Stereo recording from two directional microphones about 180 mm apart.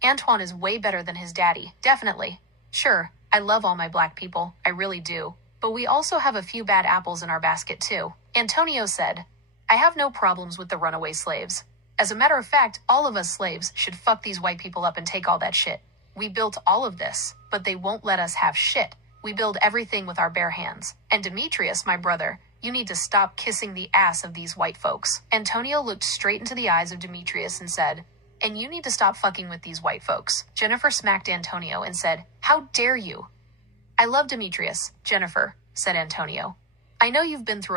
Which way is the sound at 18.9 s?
20° right (ahead or behind).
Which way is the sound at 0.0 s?
20° right (ahead or behind).